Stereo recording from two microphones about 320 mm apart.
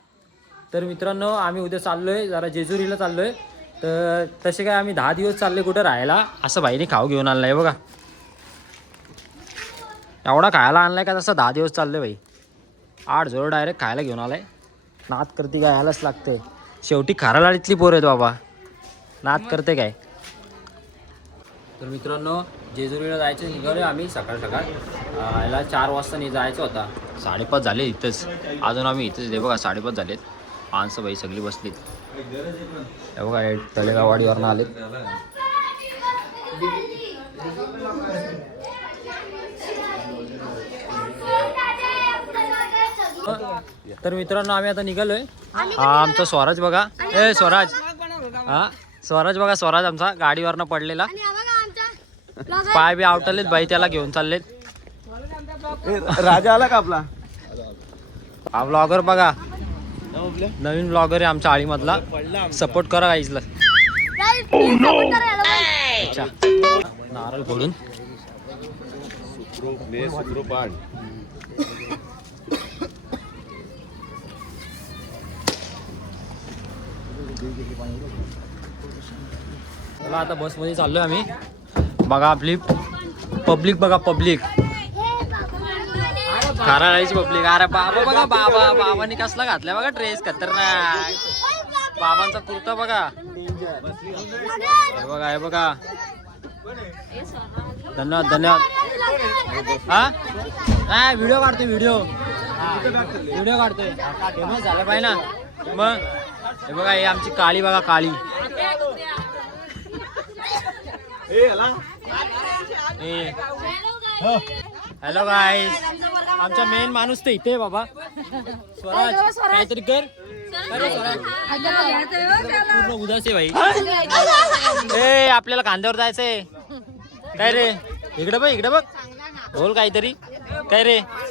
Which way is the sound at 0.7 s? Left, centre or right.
Centre.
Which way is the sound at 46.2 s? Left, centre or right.
Centre.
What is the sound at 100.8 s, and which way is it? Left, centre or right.
Speech, centre.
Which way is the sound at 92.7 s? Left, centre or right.
Centre.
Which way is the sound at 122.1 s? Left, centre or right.
Left.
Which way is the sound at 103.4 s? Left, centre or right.
Centre.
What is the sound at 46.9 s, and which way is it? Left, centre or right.
Speech, right.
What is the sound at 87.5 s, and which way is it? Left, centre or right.
Speech, centre.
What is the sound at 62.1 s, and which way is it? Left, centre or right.
Speech, left.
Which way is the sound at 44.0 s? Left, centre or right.
Centre.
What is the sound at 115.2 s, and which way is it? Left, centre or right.
Speech, centre.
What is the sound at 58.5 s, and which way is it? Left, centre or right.
Speech, centre.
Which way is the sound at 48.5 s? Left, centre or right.
Centre.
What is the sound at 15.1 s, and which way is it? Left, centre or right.
Speech, centre.